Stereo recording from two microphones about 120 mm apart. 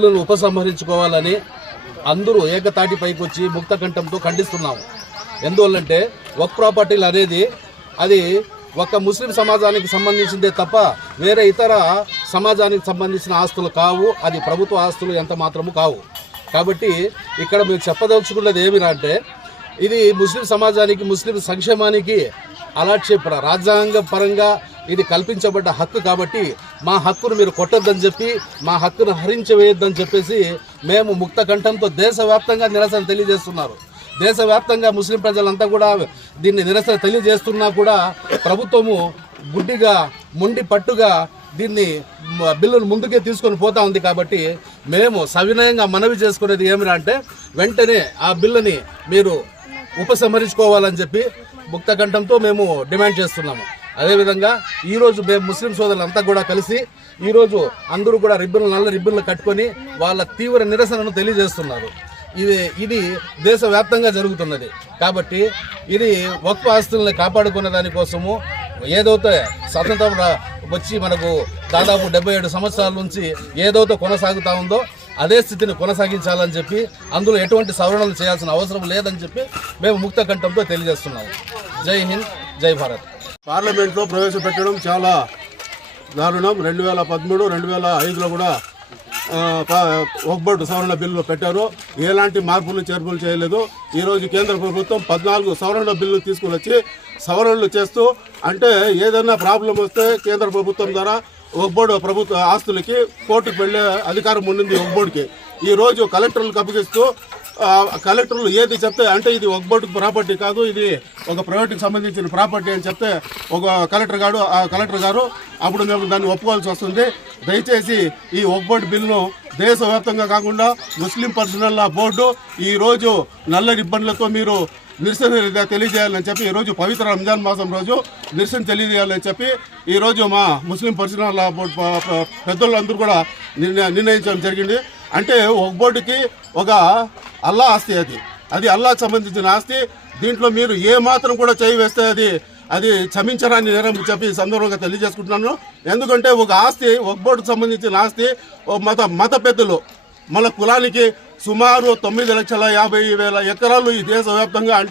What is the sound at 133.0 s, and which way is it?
A man's voice, 40° right (ahead or behind).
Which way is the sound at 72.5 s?
45° right (ahead or behind).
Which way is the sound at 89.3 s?
35° right (ahead or behind).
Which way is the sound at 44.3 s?
40° right (ahead or behind).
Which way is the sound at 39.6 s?
40° right (ahead or behind).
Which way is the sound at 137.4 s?
45° right (ahead or behind).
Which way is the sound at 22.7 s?
35° right (ahead or behind).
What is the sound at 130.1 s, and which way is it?
Speech, 35° right (ahead or behind).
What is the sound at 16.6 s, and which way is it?
Speech, 30° right (ahead or behind).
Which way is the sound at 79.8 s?
40° right (ahead or behind).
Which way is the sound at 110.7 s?
50° right (ahead or behind).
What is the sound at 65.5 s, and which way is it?
Speech, 45° right (ahead or behind).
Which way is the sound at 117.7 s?
40° right (ahead or behind).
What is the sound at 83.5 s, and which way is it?
Speech, 35° right (ahead or behind).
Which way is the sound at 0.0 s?
45° right (ahead or behind).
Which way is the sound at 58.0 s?
30° right (ahead or behind).